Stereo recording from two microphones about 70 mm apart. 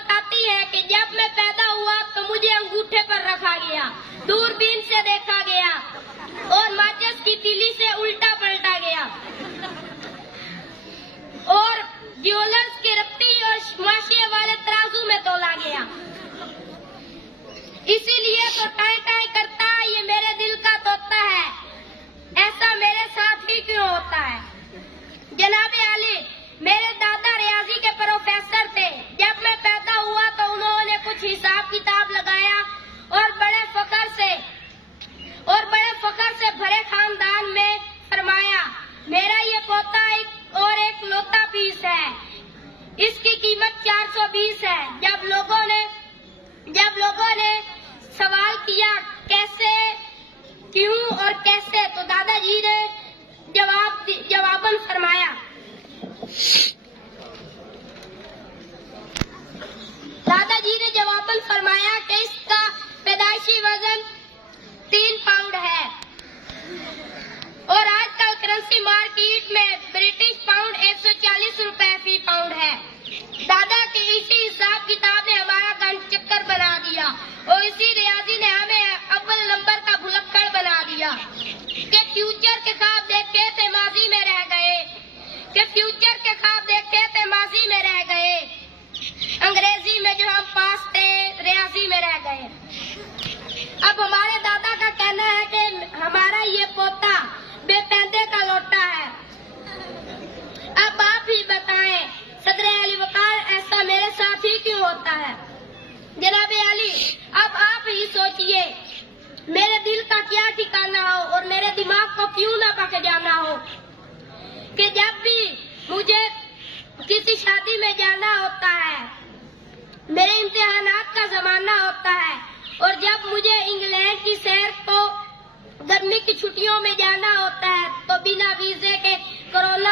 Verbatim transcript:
बताती है कि जब मैं पैदा हुआ तो मुझे अंगूठे पर रखा गया, दूरबीन से देखा गया और माचिस की तीली से उल्टा पलटा गया और ज्वेलर्स की रपटी और माशिया वाले तराजू में तोला गया। इसीलिए तो टाई टाई करता ये मेरे दिल का तोता है, ऐसा मेरे साथ ही क्यों होता है। जनाबे आली, मेरे दादा रियाजी के प्रोफेसर थे। जब मैं पैदा हुआ तो उन्होंने कुछ हिसाब किताब लगाया और बड़े फख्र से और बड़े फख्र से भरे खानदान में फरमाया, मेरा ये पोता एक और एक लोता पीस है, इसकी कीमत चार सौ बीस है। जब लोगों ने जब लोगों ने सवाल किया कैसे, क्यों और कैसे, तो दादाजी ने जवाब जवाबन फरमाया, दादाजी ने जवाबन फरमाया कि इसका पैदाइशी वजन तीन पाउंड है और आजकल करेंसी मार्केट में ब्रिटिश पाउंड एक सौ चालीस रुपए फी पाउंड है। दादा के इसी हिसाब किताब ने हमारा गन चक्कर बना दिया और इसी रियाजी ने हमें अव्वल नंबर का भुलक्कड़ बना दिया कि फ्यूचर के ख्वाब देखे थे माजी में रह गए कि फ्यूचर के ख्वाब देखे थे माजी में रह गए अंग्रेजी में जो हम पास थे रियाजी में रह गए। अब हमारे दादा का कहना है कि हमारा ये पोता बेपैंदे का लोटा है। अब आप ही बताएं सदर अली वकार, ऐसा मेरे साथ ही क्यों होता है। जनाबे अली, अब आप ही सोचिए, मेरे दिल का क्या ठिकाना हो और मेरे दिमाग को क्यों ना पक जाना हो कि जब भी मुझे किसी शादी में जाना होता है, मेरे इम्तिहानात का जमाना होता है और जब मुझे इंग्लैंड की सैर को गर्मी की छुट्टियों में जाना होता है तो बिना वीजे के कोरोना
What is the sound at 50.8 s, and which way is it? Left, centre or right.
A woman's voice, left.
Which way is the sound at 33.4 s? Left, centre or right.
Left.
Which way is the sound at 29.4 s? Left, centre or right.
Centre.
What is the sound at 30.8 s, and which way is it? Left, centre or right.
Music, centre.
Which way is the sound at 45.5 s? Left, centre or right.
Centre.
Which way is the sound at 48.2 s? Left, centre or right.
Left.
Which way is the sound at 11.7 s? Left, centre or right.
Left.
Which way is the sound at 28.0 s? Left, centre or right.
Centre.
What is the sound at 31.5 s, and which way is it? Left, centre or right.
Child singing, left.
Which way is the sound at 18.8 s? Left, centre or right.
Left.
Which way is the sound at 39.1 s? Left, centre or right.
Centre.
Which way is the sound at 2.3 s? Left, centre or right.
Left.